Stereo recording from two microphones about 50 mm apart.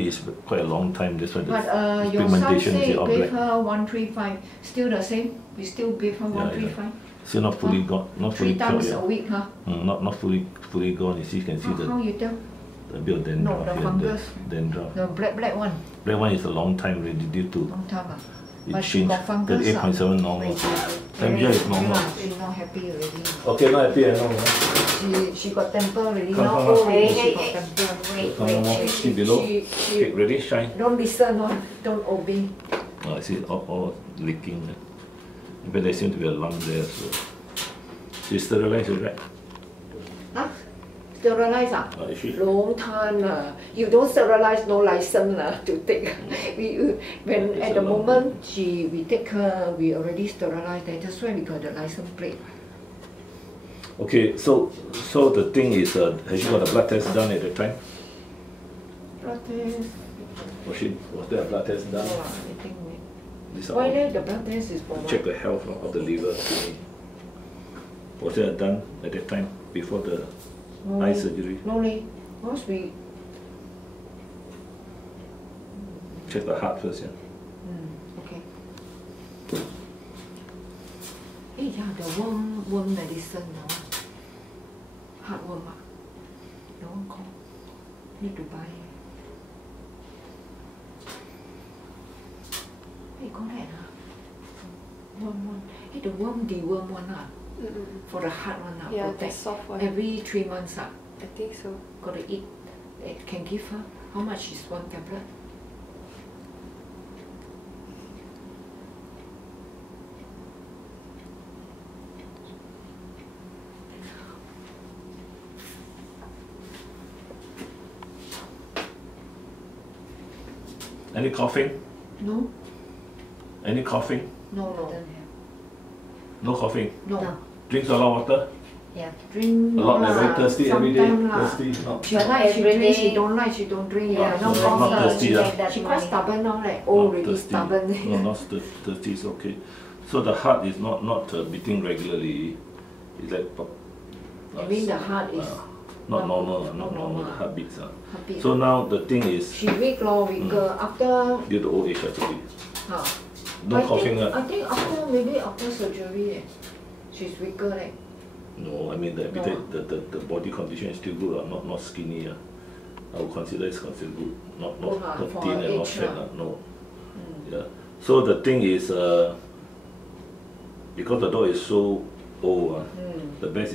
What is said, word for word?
It's quite a long time. That's why the but, uh, implementation is all black. Your son say her one three five, still the same? We still give her one three five? Yeah. Still not fully huh? gone. Not Three fully times cured, a week, huh? Mm, not not fully fully gone. You see, you can see how, the. How you tell? A bit of dandruff. No, the fungus. The dandruff. The black black one. Black one is a long time already due to. Long time, ah. It but changed. thirty-eight point seven normal. Temperature is normal. She's not happy already. Okay, not happy at all. She she got temper already. Come no, oh, hey, she hey, got temper. Wait, so wait, wait. See below. She, she, okay, ready, shine. Don't listen, no. Don't obey. Oh, I see it all, all leaking. But there seems to be a lump there. So she sterilized it, right? Huh? Sterilize ah? Uh, Long time uh. You don't sterilize, no license uh, to take. Mm. we, when it's at the moment she we take her, we already sterilized her. That's why we got the license plate. Okay, so so the thing is, uh, has she got a blood test done at the time? Blood test. Was she was there a blood test done? No, I think we. Why there the blood test is for what? Check the health of the liver. Was that done at that time before the no, eye surgery? No, no. Once we check the heart first, yeah. Mm, okay. Hey, yeah, the worm worm medicine now. Heartworm, ah. No one call. Need to buy. Hey, go ahead, ah. Worm one. Hey, the worm deworm one, ah. Mm -mm. For the heart one, ah. Yeah, the soft one. Every three months, ah. I think so. Got to eat. It can give her. How much is one tablet? Any coughing? No. Any coughing? No, no. No coughing? No. no. Drinks a lot of water? Yeah. Drink a lot, like very thirsty every day. Thirsty, not. She like, she drink, she don't like, she don't drink. Yeah, no, no, not thirsty. She, she quite stubborn now, like old really stubborn. No, not thirsty, it's okay. So the heart is not not uh, beating regularly. It's like. Uh, I mean the heart is. Uh, Not normal, not, not normal, the heartbeats. Uh. Heartbeat. So now the thing is... She weak lor, weaker. Mm, after... Due to old age actually. Huh. No I coughing. Think, uh. I think after, maybe after surgery, eh, she's weaker. Like. No, I mean the, no. the, the, the body condition is still good, uh, not, not skinny. Uh. I would consider it's considered good. Not, not, oh, not thin and not fat. Uh. No. Mm. Yeah. So the thing is, uh, because the dog is so old, uh, mm. the best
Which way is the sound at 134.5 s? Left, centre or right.
Centre.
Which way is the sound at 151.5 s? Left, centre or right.
Centre.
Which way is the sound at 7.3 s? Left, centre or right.
Left.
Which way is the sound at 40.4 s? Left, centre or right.
Right.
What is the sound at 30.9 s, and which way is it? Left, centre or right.
Speech, right.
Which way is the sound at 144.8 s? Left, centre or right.
Right.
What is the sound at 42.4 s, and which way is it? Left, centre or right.
Speech, right.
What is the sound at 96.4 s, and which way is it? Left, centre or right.
Speech, right.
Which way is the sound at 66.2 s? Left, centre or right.
Left.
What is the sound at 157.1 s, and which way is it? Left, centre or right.
A woman's voice, right.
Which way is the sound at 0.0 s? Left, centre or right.
Left.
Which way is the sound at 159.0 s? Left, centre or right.
Centre.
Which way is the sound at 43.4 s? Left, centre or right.
Right.